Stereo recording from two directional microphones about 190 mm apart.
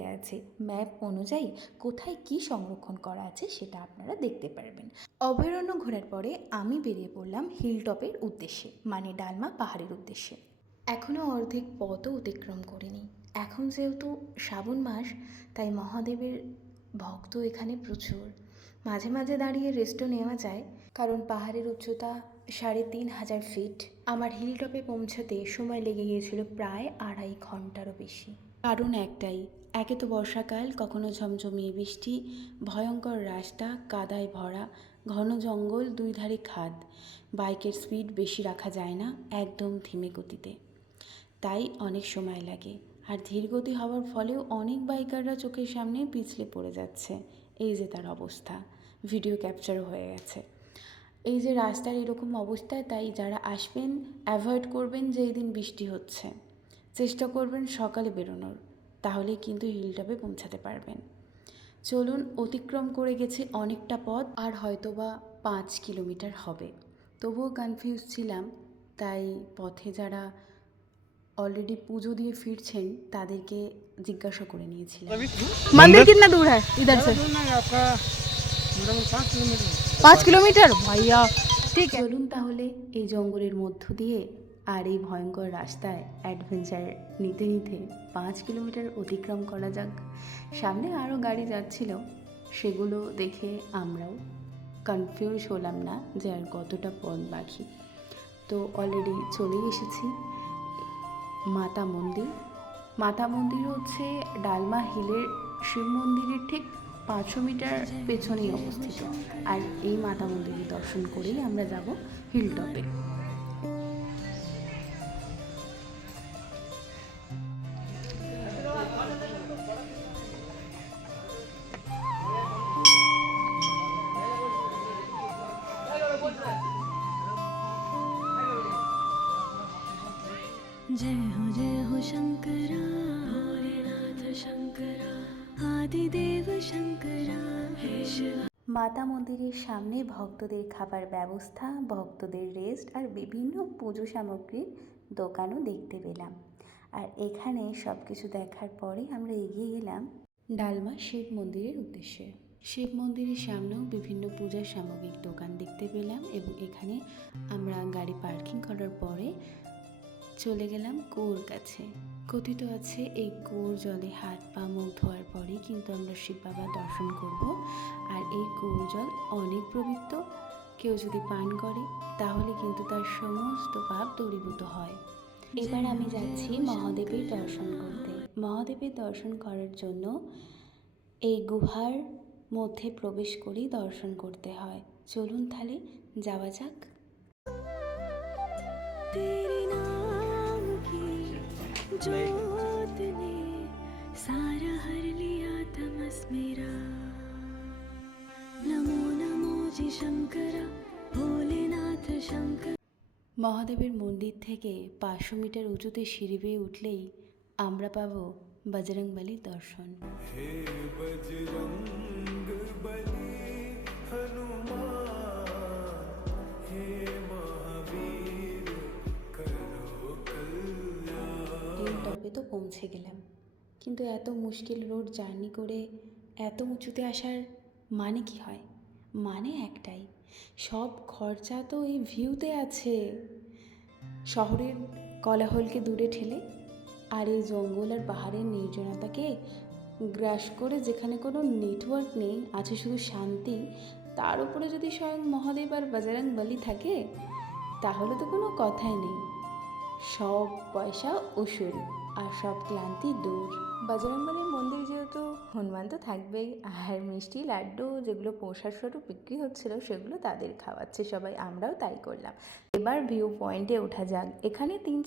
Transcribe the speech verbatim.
আছে। ম্যাপ অনুযায়ী কোথায় কি সংরক্ষণ করা আছে সেটা আপনারা দেখতে পারবেন। অভয়ারণ্য ঘোরার পরে আমি বেরিয়ে পড়লাম হিলটপের উদ্দেশ্যে, মানে ডালমা পাহাড়ের উদ্দেশ্যে। এখনও অর্ধেক পথও অতিক্রম করিনি। এখন যেহেতু শ্রাবণ মাস, তাই মহাদেবের ভক্ত এখানে প্রচুর। মাঝে মাঝে দাঁড়িয়ে রেস্টও নেওয়া যায়, কারণ পাহাড়ের উচ্চতা সাড়ে তিন হাজার ফিট। আমার হিলটপে পৌঁছাতে সময় লেগে গিয়েছিল প্রায় আড়াই ঘন্টারও বেশি। কারণ একটাই, একে তো বর্ষাকাল, কখনো ঝমঝমিয়ে বৃষ্টি, ভয়ঙ্কর রাস্তা, কাদায় ভরা, ঘন জঙ্গল, দুই ধারে খাদ। বাইকের স্পিড বেশি রাখা যায় না, একদম ধীমে গতিতে, তাই অনেক সময় লাগে। আর ধীরগতি হওয়ার ফলেও অনেক বাইকাররা চোখের সামনে পিছলে পড়ে যাচ্ছে। এই যে তার অবস্থা, ভিডিও ক্যাপচারও হয়ে গেছে। এই যে রাস্তার এরকম অবস্থায়, তাই যারা আসবেন অ্যাভয়েড করবেন যে এই দিন বৃষ্টি হচ্ছে। চেষ্টা করবেন সকালে বেরোনোর, তাহলেই কিন্তু হিলটপে পৌঁছাতে পারবেন। চলুন, অতিক্রম করে গেছি অনেকটা পথ, আর হয়তোবা পাঁচ কিলোমিটার হবে। তবুও কনফিউজ ছিলাম, তাই পথে যারা অলরেডি পুজো দিয়ে ফিরছেন তাদেরকে জিজ্ঞাসা করে নিয়েছিলাম। मंदिर कितना दूर है इधर से? आपका पाँच किलोमीटर। पाँच किलोमीटर भैया, ठीक है। চলুন তাহলে এই জঙ্গলের মধ্য দিয়ে আর এই ভয়ঙ্কর রাস্তায় অ্যাডভেঞ্চার নিতে নিতে পাঁচ কিলোমিটার অতিক্রম করা যাক। সামনে আরও গাড়ি যাচ্ছিল, সেগুলো দেখে আমরাও কনফিউজ হলাম না যে আর কতটা পথ বাকি। তো অলরেডি চলে এসেছি মাতা মন্দির। মাতা মন্দির হচ্ছে ডালমা হিলের শিব মন্দিরের ঠিক পাঁচশো মিটার পেছনেই অবস্থিত। আর এই মাতা মন্দিরে দর্শন করেই আমরা যাব হিলটপে। जय हो जय हो शंकरा, भोलेनाथ शंकरा, आदिदेव शंकरा, हे शिव। মাতা মন্দিরের সামনে ভক্তদের খাবার ব্যবস্থা, ভক্তদের রেস্ট আর বিভিন্ন পুজো সামগ্রীর দোকানও দেখতে পেলাম। আর এখানে সব কিছু দেখার পরে আমরা এগিয়ে গেলাম ডালমা শিব মন্দিরের উদ্দেশ্যে। শিব মন্দিরের সামনেও বিভিন্ন পূজার সামগ্রিক দোকান দেখতে পেলাম, এবং এখানে আমরা গাড়ি পার্কিং করার পরে চলে গেলাম কুয়োর কাছে। কথিত আছে এই কুয়োর জলে হাত পা মুখ ধোয়ার পরেই কিন্তু আমরা শিব বাবা দর্শন করব। আর এই কুয়োর জল অনেক পবিত্র, কেউ যদি পান করে তাহলে কিন্তু তার সমস্ত পাপ দূরীভূত হয়। এবার আমি যাচ্ছি মহাদেবের দর্শন করতে। মহাদেবের দর্শন করার জন্য এই গুহার মধ্যে প্রবেশ করেই দর্শন করতে হয়। চলুন তাহলে যাওয়া যাক। जोत ने सारा हर लिया तमस मेरा, नमो नमो जी शंकरा, भोलेनाथ शंकर। মহাদেবের মন্দির থেকে পাঁচশো মিটার উঁচুতে সিঁড়ি বেয়ে উঠলেই আমরা পাবো বজরংবলীর দর্শন। হে বজরংবলী হনুমান, হে মহাবীর করো কল্যাণ। হিলটপে তো পৌঁছে গেলাম, কিন্তু এত মুশকিল রোড জার্নি করে এত উঁচুতে আসার মানে কি হয়? মানে একটাই, সব খরচা তো এই ভিউতে আছে। শহরের কোলাহলকে দূরে ঠেলে আর এই জঙ্গল আর পাহাড়ের নির্জনতাকে গ্রাস করে, যেখানে কোনো নেটওয়ার্ক নেই, আছে শুধু শান্তি, তার উপরে যদি স্বয়ং মহাদেব আর বজরংবলী থাকে তাহলে তো কোনো কথাই নেই। সব পয়সা উসুল আর সব ক্লান্তি দূর। বজরংবলীর মন্দির যেহেতু, হনুমান তো থাকবেই, আর মিষ্টি লাড্ডু যেগুলো প্রসাদ স্বরূপ বিক্রি হচ্ছিল সেগুলো তাদের খাওয়াচ্ছে সবাই, আমরাও তাই করলাম। এবার ভিউ পয়েন্টে ওঠা যাক। এখানে তিন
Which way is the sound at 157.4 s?
45° right (ahead or behind).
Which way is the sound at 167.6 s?
45° right (ahead or behind).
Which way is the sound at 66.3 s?
25° right (ahead or behind).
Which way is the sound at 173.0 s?
50° right (ahead or behind).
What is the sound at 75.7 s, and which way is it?
Speech, 10° left (ahead or behind).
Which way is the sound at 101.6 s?
20° right (ahead or behind).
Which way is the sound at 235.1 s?
40° right (ahead or behind).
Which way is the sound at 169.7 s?
55° right (ahead or behind).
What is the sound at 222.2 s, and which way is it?
A woman's voice, 30° right (ahead or behind).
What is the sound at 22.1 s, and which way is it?
A woman's voice, 15° right (ahead or behind).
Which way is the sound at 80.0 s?
20° left (ahead or behind).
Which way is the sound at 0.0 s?
35° right (ahead or behind).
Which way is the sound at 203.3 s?
50° right (ahead or behind).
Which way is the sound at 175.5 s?
25° right (ahead or behind).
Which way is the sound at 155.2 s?
55° right (ahead or behind).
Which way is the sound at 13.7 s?
10° right (ahead or behind).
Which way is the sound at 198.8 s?
Centre (ahead or behind).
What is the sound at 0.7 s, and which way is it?
A woman's voice, 30° right (ahead or behind).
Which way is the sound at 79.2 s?
60° right (ahead or behind).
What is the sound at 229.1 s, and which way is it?
A woman's voice, 30° right (ahead or behind).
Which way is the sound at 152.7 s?
45° right (ahead or behind).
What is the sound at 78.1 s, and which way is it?
Vehicle, 65° right (ahead or behind).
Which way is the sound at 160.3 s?
50° right (ahead or behind).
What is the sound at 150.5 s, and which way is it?
A woman's voice, 35° right (ahead or behind).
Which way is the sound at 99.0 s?
20° right (ahead or behind).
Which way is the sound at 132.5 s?
Centre (ahead or behind).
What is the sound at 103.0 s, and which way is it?
Music, 15° right (ahead or behind).